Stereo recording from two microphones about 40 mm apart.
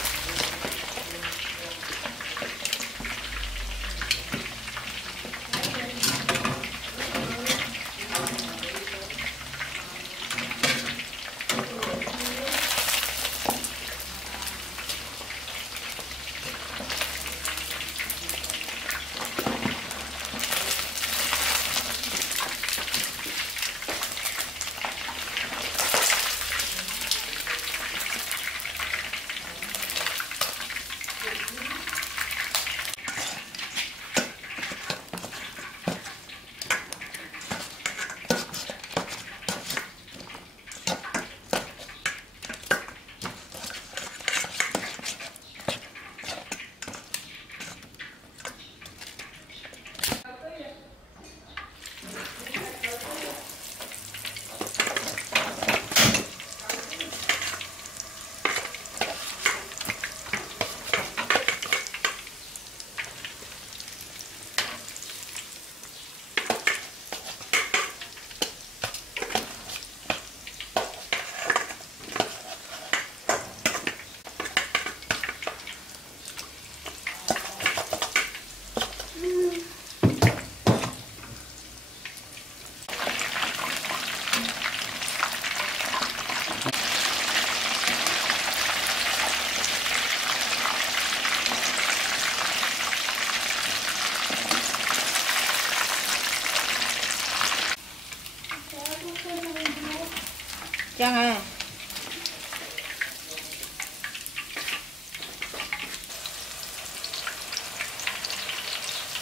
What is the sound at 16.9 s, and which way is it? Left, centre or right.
Frying, centre.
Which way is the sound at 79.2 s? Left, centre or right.
Centre.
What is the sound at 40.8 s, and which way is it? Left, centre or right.
Bathtub, centre.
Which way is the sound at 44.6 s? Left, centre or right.
Centre.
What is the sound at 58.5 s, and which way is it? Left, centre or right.
Stir, centre.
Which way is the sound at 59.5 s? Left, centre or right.
Centre.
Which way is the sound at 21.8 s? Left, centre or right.
Centre.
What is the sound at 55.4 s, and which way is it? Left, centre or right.
Water, centre.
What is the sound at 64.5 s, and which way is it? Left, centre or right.
Frying, centre.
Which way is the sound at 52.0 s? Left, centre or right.
Centre.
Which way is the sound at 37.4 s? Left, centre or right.
Centre.